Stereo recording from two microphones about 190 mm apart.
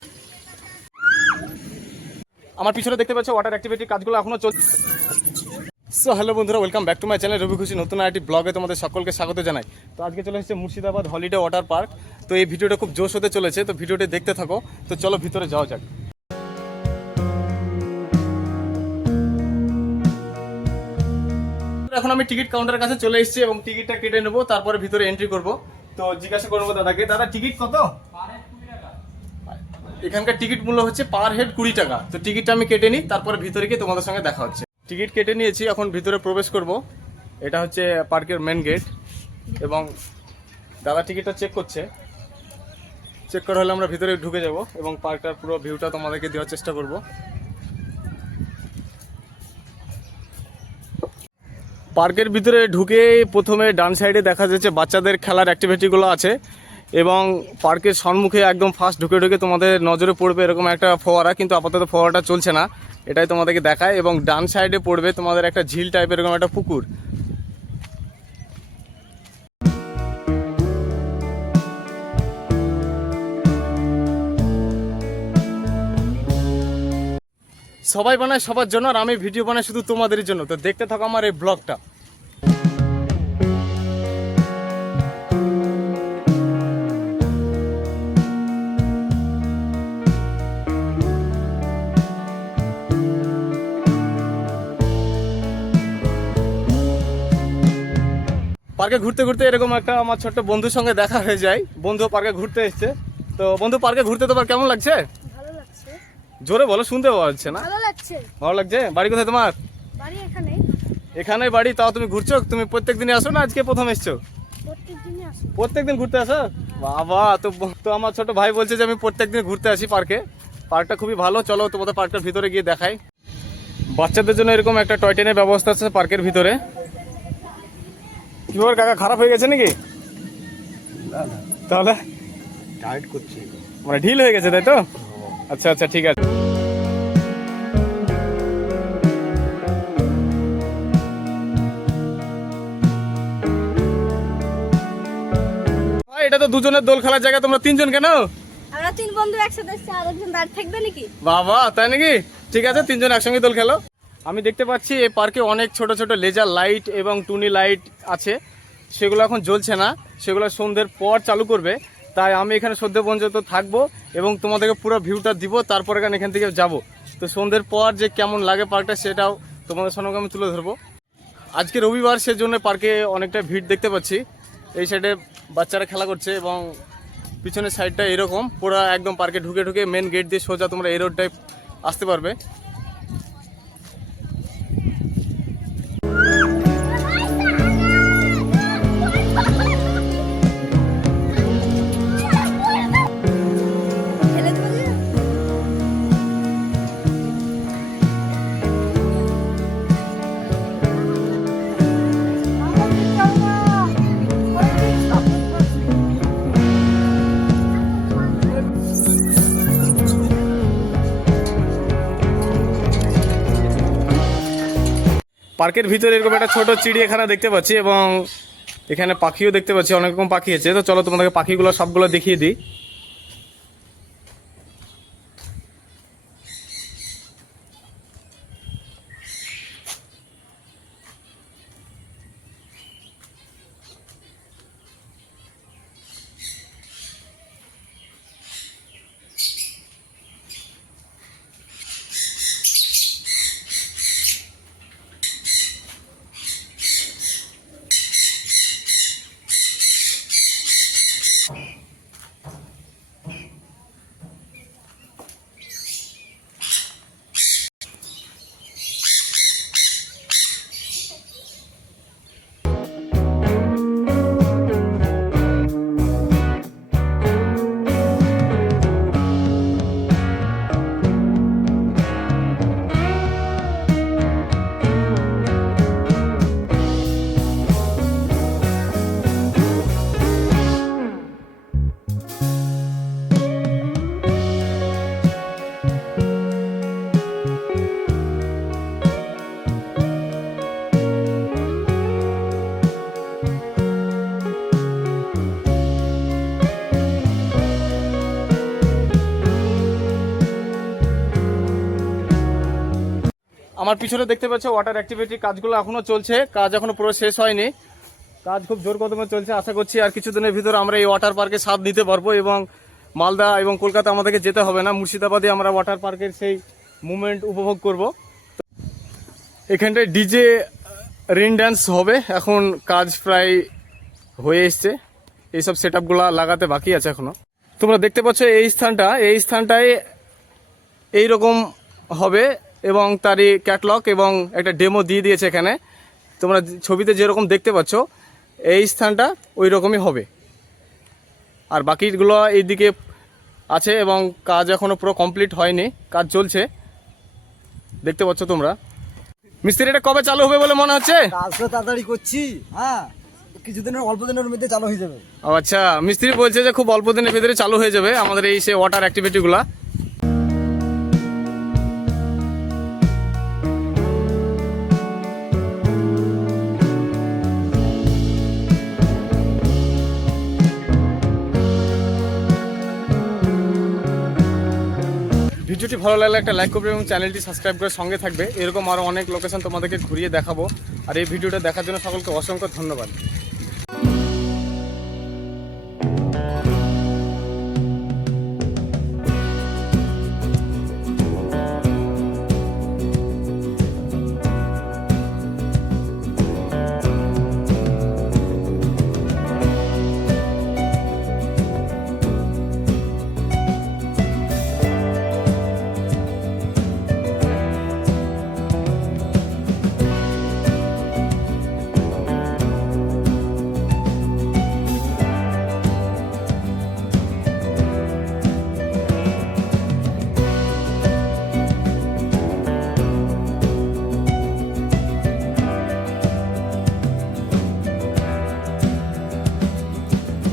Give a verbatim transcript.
আমার পিছনে দেখতে পাচ্ছ ওয়াটার অ্যাক্টিভিটি কাজগুলো এখনো চলছে। সো হ্যালো বন্ধুরা, welcome back to my channel রবি খুশি নতুন একটি ব্লগে তোমাদের সকলকে স্বাগত জানাই। তো আজকে চলে এসেছে মুর্শিদাবাদ হলিডে ওয়াটার পার্ক। তো এই ভিডিওটা খুব জোশ হতে চলেছে, তো ভিডিওটা দেখতে থাকো। তো চলো ভিতরে যাওয়া যাক। এখন আমি টিকিট কাউন্টারের কাছে চলে এসেছি এবং টিকিটটা কেটে নেবো, তারপরে ভিতরে এন্ট্রি করব। তো জিজ্ঞাসা করবো দাদাকে, দাদা টিকিট কত? এখানকার টিকিট মূল্য হচ্ছে পার হেড কুড়ি টাকা। তো টিকিটটা আমি কেটে নিই, তারপরে ভিতরে গিয়ে তোমাদের সঙ্গে দেখা হচ্ছে। টিকিট কেটে নিয়েছি, এখন ভিতরে প্রবেশ করব। এটা হচ্ছে পার্কের মেন গেট এবং দাদা টিকিটটা চেক করছে। চেক করা হলে আমরা ভিতরে ঢুকে যাব এবং পার্কটার পুরো ভিউটা তোমাদেরকে দেওয়ার চেষ্টা করব। পার্কের ভিতরে ঢুকে প্রথমে ডান সাইডে দেখা যাচ্ছে বাচ্চাদের খেলার অ্যাক্টিভিটিগুলো আছে এবং পার্কের সম্মুখে একদম ফার্স্ট ঢুকে ঢুকে তোমাদের নজরে পড়বে এরকম একটা ফোয়ারা, কিন্তু আপাতত ফোয়ারাটা চলছে না, এটাই তোমাদেরকে দেখায়। এবং ডান সাইডে পড়বে তোমাদের একটা ঝিল টাইপের এরকম একটা পুকুর। সবাই বানায় সবার জন্য, আর আমি ভিডিও বানাই শুধু তোমাদের জন্য। তো দেখতে থাকো আমার এই ব্লগটা। পার্কে ঘুরতে ঘুরতে এরকম একটা আমার ছোট্ট বন্ধুর সঙ্গে দেখা হয়ে যায়। বন্ধু পার্কে ঘুরতে এসছে। তো বন্ধু পার্কে ঘুরতে তোমার কেমন লাগছে? ভালো লাগছে। জোরে বলো, শুনতে পাওয়া যাচ্ছে না। ভালো লাগছে। ভালো লাগছে। বাড়ি কোথায় তোমার? বাড়ি এখানে। এখানে বাড়ি? তাও তুমি ঘুরছো? তুমি প্রত্যেকদিনই আসো না আজকে প্রথম এসছো? প্রত্যেকদিনই আসো। প্রত্যেকদিন ঘুরতে আসো? বাবা, তো তো আমার ছোট ভাই বলছে যে আমি প্রত্যেকদিন ঘুরতে আসি পার্কে। পার্কটা খুবই ভালো, চলো তোমাদের পার্কটার ভিতরে গিয়ে দেখাই। বাচ্চাদের জন্য এরকম একটা টয় ট্রেনের ব্যবস্থা আছে পার্কের ভিতরে। কি ব্যাপার কাকা, খারাপ হয়ে গেছে নাকি? তাহলে টাইট করছি, মানে ঢিল হয়ে গেছে তাই তো? আচ্ছা আচ্ছা ঠিক আছে। এটা তো দুজনের দোল খেলার জায়গা, তোমরা তিনজন কেন? আমরা তিন বন্ধু একসাথে এসেছি, আর একজন দাঁড় থাকবে নাকি? বাবা তাই নাকি? ঠিক আছে, তিনজন একসঙ্গে দোল খেলো। আমি দেখতে পাচ্ছি এই পার্কে অনেক ছোট ছোট লেজার লাইট এবং টুনি লাইট আছে, সেগুলো এখন জ্বলছে না, সেগুলো সন্ধ্যের পর চালু করবে। তাই আমি এখানে সন্ধ্যে পর্যন্ত থাকবো এবং তোমাদেরকে পুরো ভিউটা দিব, তারপর এখানে এখান থেকে যাব। তো সন্ধ্যের পর যে কেমন লাগে পার্কটা সেটাও তোমাদের সঙ্গে আমি তুলে ধরবো। আজকে রবিবার, সেজন্য পার্কে অনেকটা ভিড় দেখতে পাচ্ছি। এই সাইডে বাচ্চারা খেলা করছে এবং পিছনের সাইডটা এরকম পুরো একদম পার্কে ঢুকে ঢুকে মেন গেট দিয়ে সোজা তোমরা এই রোডটায় আসতে পারবে। পার্কের ভিতরে এরকম একটা ছোট চিড়িয়াখানা দেখতে পাচ্ছি এবং এখানে পাখিও দেখতে পাচ্ছি, অনেক রকম পাখি আছে। তো চলো তোমাদেরকে পাখিগুলো সবগুলো দেখিয়ে দিই। আমার পিছনে দেখতে পাচ্ছ ওয়াটার অ্যাক্টিভিটি কাজগুলো এখনো চলছে, কাজ এখনো পুরো শেষ হয়নি, কাজ খুব জোর কদমে চলছে। আশা করছি আর কিছুদিনের ভিতরে আমরা এই ওয়াটার পার্কে স্বাদ নিতে পারবো এবং মালদা এবং কলকাতা আমাদেরকে যেতে হবে না, মুর্শিদাবাদে আমরা ওয়াটার পার্কের সেই মুভমেন্ট উপভোগ করব। এখানটায় ডিজে রেন ড্যান্স হবে, এখন কাজ প্রায় হয়ে এসছে, এইসব সেট আপগুলো লাগাতে বাকি আছে এখনো। তোমরা দেখতে পাচ্ছ এই স্থানটা, এই স্থানটায় এইরকম হবে এবং তারই ক্যাটলগ এবং একটা ডেমো দিয়ে দিয়েছে এখানে। তোমরা ছবিতে যেরকম দেখতে পাচ্ছ এই স্থানটা ওই রকমই হবে, আর বাকিগুলো এইদিকে আছে এবং কাজ এখনও পুরো কমপ্লিট হয়নি, কাজ চলছে দেখতে পাচ্ছ তোমরা। মিস্ত্রি এটা কবে চালু হবে বলে মনে হচ্ছে? কাজ তো তাড়াতাড়ি করছি, হ্যাঁ কিছুদিনের অল্প দিনের মধ্যে চালু হয়ে যাবে। আচ্ছা, মিস্ত্রি বলছে যে খুব অল্প দিনের ভিতরে চালু হয়ে যাবে আমাদের এই সে ওয়াটার অ্যাক্টিভিটিগুলা। ভিডিওটি ভালো লাগলে একটা লাইক করবে এবং চ্যানেলটি সাবস্ক্রাইব করে সঙ্গে থাকবে, এরকম আরও অনেক লোকেশন তোমাদেরকে ঘুরিয়ে দেখাবো। আর এই ভিডিওটা দেখার জন্য সকলকে অসংখ্য ধন্যবাদ।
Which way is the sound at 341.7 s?
5° right (ahead or behind).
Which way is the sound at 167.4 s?
5° left (ahead or behind).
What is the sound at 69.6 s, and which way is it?
Music, centre (ahead or behind).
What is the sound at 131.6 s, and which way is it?
Speech, 15° left (ahead or behind).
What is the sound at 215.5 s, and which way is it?
A man's voice, 10° right (ahead or behind).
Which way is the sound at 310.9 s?
5° left (ahead or behind).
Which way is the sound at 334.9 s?
Centre (ahead or behind).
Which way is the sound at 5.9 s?
Centre (ahead or behind).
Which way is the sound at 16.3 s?
Centre (ahead or behind).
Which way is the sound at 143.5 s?
Centre (ahead or behind).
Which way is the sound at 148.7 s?
Centre (ahead or behind).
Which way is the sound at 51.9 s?
5° left (ahead or behind).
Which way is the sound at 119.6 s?
5° left (ahead or behind).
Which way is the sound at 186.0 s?
Centre (ahead or behind).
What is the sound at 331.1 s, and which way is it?
A man's voice, centre (ahead or behind).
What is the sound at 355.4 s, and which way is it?
Speech, 5° right (ahead or behind).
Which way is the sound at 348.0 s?
5° right (ahead or behind).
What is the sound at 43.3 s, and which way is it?
Speech, centre (ahead or behind).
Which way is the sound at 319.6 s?
5° right (ahead or behind).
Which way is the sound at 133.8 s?
10° left (ahead or behind).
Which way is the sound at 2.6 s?
Centre (ahead or behind).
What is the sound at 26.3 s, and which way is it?
Speech, 25° left (ahead or behind).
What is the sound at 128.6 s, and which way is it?
Speech, 10° left (ahead or behind).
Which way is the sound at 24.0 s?
5° left (ahead or behind).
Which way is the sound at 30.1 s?
Centre (ahead or behind).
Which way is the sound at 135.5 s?
10° left (ahead or behind).